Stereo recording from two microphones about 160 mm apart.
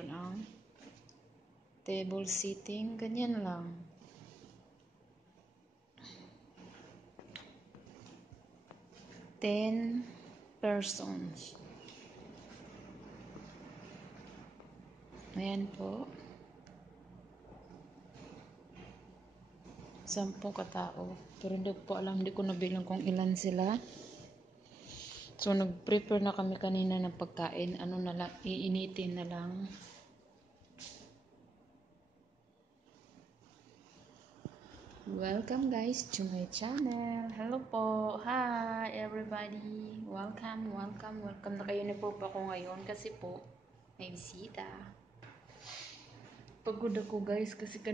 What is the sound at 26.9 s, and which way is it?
A woman's voice, 20° left (ahead or behind).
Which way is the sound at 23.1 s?
40° right (ahead or behind).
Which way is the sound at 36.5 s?
30° right (ahead or behind).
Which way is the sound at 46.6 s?
10° right (ahead or behind).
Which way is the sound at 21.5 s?
30° left (ahead or behind).